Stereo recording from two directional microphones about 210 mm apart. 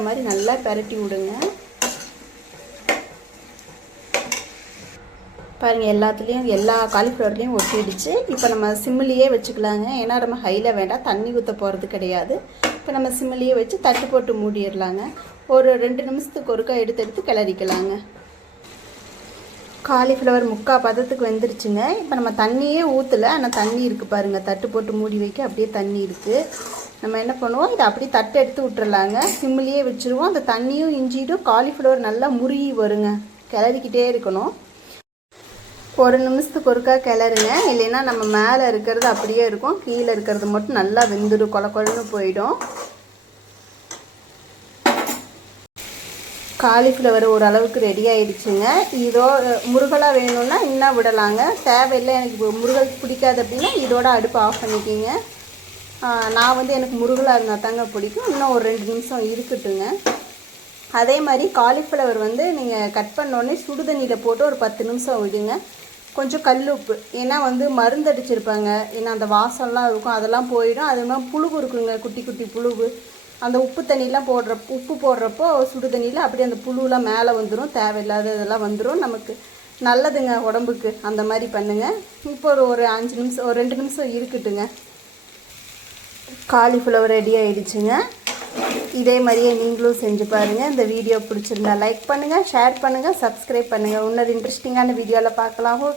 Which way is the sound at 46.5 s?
15° right (ahead or behind).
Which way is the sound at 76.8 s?
15° right (ahead or behind).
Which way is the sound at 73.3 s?
15° right (ahead or behind).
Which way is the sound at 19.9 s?
15° right (ahead or behind).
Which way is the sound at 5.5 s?
20° right (ahead or behind).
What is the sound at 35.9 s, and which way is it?
Speech, 10° right (ahead or behind).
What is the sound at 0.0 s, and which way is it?
A woman's voice, 20° right (ahead or behind).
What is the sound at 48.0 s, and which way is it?
A woman's voice, 15° right (ahead or behind).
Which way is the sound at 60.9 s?
15° right (ahead or behind).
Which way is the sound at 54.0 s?
15° right (ahead or behind).